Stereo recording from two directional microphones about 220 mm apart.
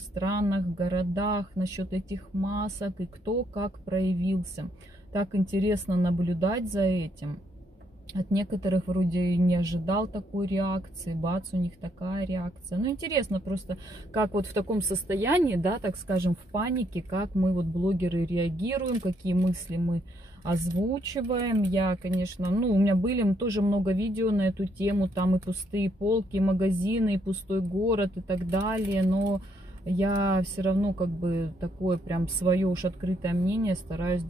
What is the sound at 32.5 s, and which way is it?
Speech, 15° right (ahead or behind).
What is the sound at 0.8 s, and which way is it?
Speech, 15° right (ahead or behind).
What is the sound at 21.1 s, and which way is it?
Speech, 15° right (ahead or behind).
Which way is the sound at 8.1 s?
15° right (ahead or behind).